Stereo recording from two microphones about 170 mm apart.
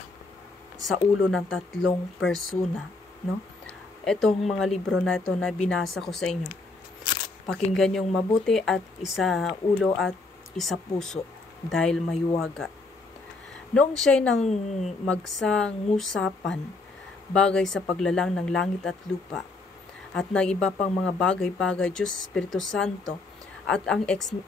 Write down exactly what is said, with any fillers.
sa ulo ng tatlong persona, no? Itong mga libro na ito na binasa ko sa inyo, pakinggan yung mabuti at isa ulo at isa puso dahil mahiwaga. Noong siya'y nang magsangusapan bagay sa paglalang ng langit at lupa at ng iba pang mga bagay-bagay, Diyos Espiritu Santo at ang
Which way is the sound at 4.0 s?
5° left (ahead or behind).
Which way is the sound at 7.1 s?
25° left (ahead or behind).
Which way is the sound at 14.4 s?
40° left (ahead or behind).